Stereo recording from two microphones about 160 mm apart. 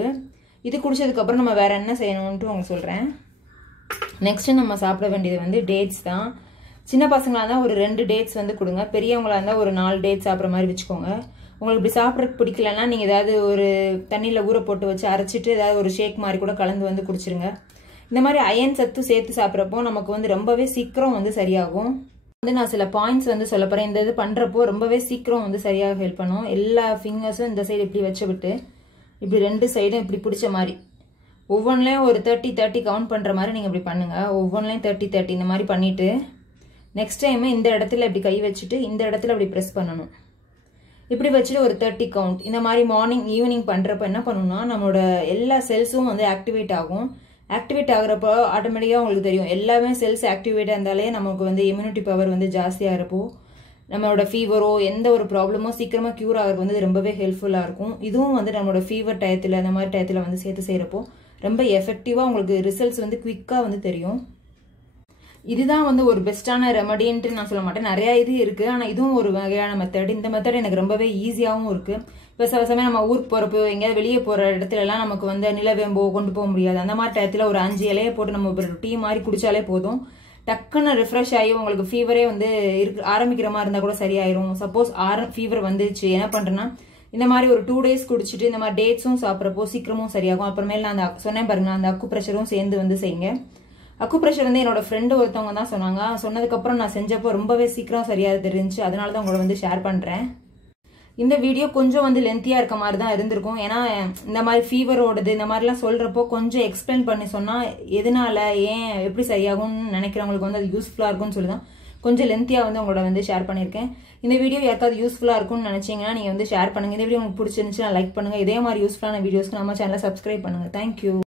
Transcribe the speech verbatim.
இது குடிச்சதுக்கு அப்புறம் நம்ம வேற என்ன செய்யணும்னு உங்களுக்கு சொல்றேன். நெக்ஸ்ட் நம்ம சாப்பிட வேண்டியது வந்து டேட்ஸ் தான். சின்ன பசங்களா இருந்தா ஒரு ரெண்டு டேட்ஸ் வந்து கொடுங்க. பெரியவங்களா இருந்தா ஒரு நாலு டேட்ஸ் சாப்பிட்ற மாதிரி வச்சுக்கோங்க. உங்களுக்கு இப்படி சாப்பிட்றதுக்கு பிடிக்கலன்னா நீங்க ஏதாவது ஒரு தண்ணியில ஊற போட்டு வச்சு அரைச்சிட்டு ஏதாவது ஒரு ஷேக் மாதிரி கூட கலந்து வந்து குடிச்சிருங்க. இந்த மாதிரி அயன் சத்து சேர்த்து சாப்பிட்றப்போ நமக்கு வந்து ரொம்பவே சீக்கிரம் வந்து சரியாகும். வந்து நான் சில பாயிண்ட்ஸ் வந்து சொல்ல போறேன். இந்த இது பண்றப்போ ரொம்பவே சீக்கிரம் வந்து சரியாக ஹெல்ப் பண்ணும். எல்லா ஃபிங்கர்ஸும் இந்த சைடு இப்படி வச்சு விட்டு இப்படி ரெண்டு சைடும் இப்படி பிடிச்ச மாதிரி ஒவ்வொன்றுலையும் ஒரு தேர்ட்டி தேர்ட்டி கவுண்ட் பண்ற மாதிரி நீங்க இப்படி பண்ணுங்க. ஒவ்வொன்றுலையும் தேர்ட்டி தேர்ட்டி இந்த மாதிரி பண்ணிட்டு நெக்ஸ்ட் டைம் இந்த இடத்துல இப்படி கை வச்சுட்டு இந்த இடத்துல அப்படி ப்ரெஸ் பண்ணணும். இப்படி வச்சுட்டு ஒரு தேர்ட்டி கவுண்ட் இந்த மாதிரி மார்னிங் ஈவினிங் பண்றப்ப என்ன பண்ணணும்னா நம்மளோட எல்லா செல்ஸும் வந்து ஆக்டிவேட் ஆகும். ஆக்டிவேட் ஆகுறப்போ ஆட்டோமேட்டிக்காக உங்களுக்கு தெரியும் எல்லாமே செல்ஸ் ஆக்டிவேட்டாக இருந்தாலே நமக்கு வந்து இம்யூனிட்டி பவர் வந்து ஜாஸ்தியாக இருப்போ நம்மளோட ஃபீவரோ எந்த ஒரு ப்ராப்ளமோ சீக்கிரமாக க்யூர் ஆகிறது வந்து ரொம்பவே ஹெல்ப்ஃபுல்லாக இருக்கும். இதுவும் வந்து நம்மளோட ஃபீவர் டயத்தில் அந்த மாதிரி டயத்தில் வந்து சேர்த்து செய்கிறப்போ ரொம்ப எஃபெக்டிவாக உங்களுக்கு ரிசல்ட்ஸ் வந்து குவிக்காக வந்து தெரியும். இதுதான் வந்து ஒரு பெஸ்டான ரெமடின்ட்டு நான் சொல்ல மாட்டேன். நிறைய இது இருக்கு. ஆனால் இதுவும் ஒரு வகையான மெத்தட். இந்த மெத்தட் எனக்கு ரொம்பவே ஈஸியாகவும் இருக்கு. இப்போ சில சமயம் நம்ம ஊருக்கு போறப்போ எங்கேயாவது வெளியே போற இடத்துல எல்லாம் நமக்கு வந்து நிலவேம்போ கொண்டு போக முடியாது. அந்த மாதிரி டயத்துல ஒரு அஞ்சு இலையை போட்டு நம்ம ஒரு டீ மாதிரி குடிச்சாலே போதும். டக்குன்னு ரிஃப்ரெஷ் ஆகி உங்களுக்கு ஃபீவரே வந்து இருக்கு ஆரம்பிக்கிற மாதிரி இருந்தா கூட சரியாயிரும். சப்போஸ் ஆரம் ஃபீவர் வந்துச்சு என்ன பண்றேன்னா இந்த மாதிரி ஒரு டூ டேஸ் குடிச்சிட்டு இந்த மாதிரி டேட்ஸும் சாப்பிட்றப்போ சீக்கிரமும் சரியாகும். அப்புறமேல நான் அந்த சொன்னேன் பாருங்க அந்த அக்கு ப்ரெஷரும் சேர்ந்து வந்து செய்யுங்க. அக்கு ப்ரெஷர் வந்து என்னோட ஃப்ரெண்டு ஒருத்தவங்க தான் சொன்னாங்க. சொன்னதுக்கு அப்புறம் நான் செஞ்சப்போ ரொம்பவே சீக்கிரம் சரியா தெரிஞ்சுச்சு. அதனால தான் உங்களை வந்து ஷேர் பண்றேன். இந்த வீடியோ கொஞ்சம் வந்து லென்த்தியா இருக்க மாதிரி தான் இருந்திருக்கும். ஏன்னா இந்த மாதிரி ஃபீவரோடது இந்த மாதிரிலாம் சொல்றப்போ கொஞ்சம் எக்ஸ்பிளைன் பண்ணி சொன்னா எதனால ஏன் எப்படி சரியாகும்னு நினைக்கிறவங்களுக்கு வந்து அது யூஸ்ஃபுல்லா இருக்கும்னு சொல்லிதான் கொஞ்சம் லென்த்தியா வந்து உங்களோட வந்து ஷேர் பண்ணிருக்கேன். இந்த வீடியோ யாருக்காவது யூஸ்ஃபுல்லா இருக்கும்னு நினைச்சீங்கன்னா நீங்க வந்து ஷேர் பண்ணுங்க. இந்த வீடியோ உங்களுக்கு பிடிச்சிருந்துச்சுன்னா லைக் பண்ணுங்க. இதே மாதிரி யூஸ்ஃபுல்லான வீடியோஸ்க்கு நம்ம சேனலை சப்ஸ்கிரைப் பண்ணுங்க. தேங்க்யூ.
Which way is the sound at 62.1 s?
35° left (ahead or behind).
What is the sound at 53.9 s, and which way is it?
Speech, 40° left (ahead or behind).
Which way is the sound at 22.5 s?
25° left (ahead or behind).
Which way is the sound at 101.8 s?
25° left (ahead or behind).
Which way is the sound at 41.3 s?
35° left (ahead or behind).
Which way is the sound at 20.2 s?
40° left (ahead or behind).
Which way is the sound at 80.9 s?
35° left (ahead or behind).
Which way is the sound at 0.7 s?
35° left (ahead or behind).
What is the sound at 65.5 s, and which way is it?
Speech, 30° left (ahead or behind).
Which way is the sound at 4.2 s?
35° left (ahead or behind).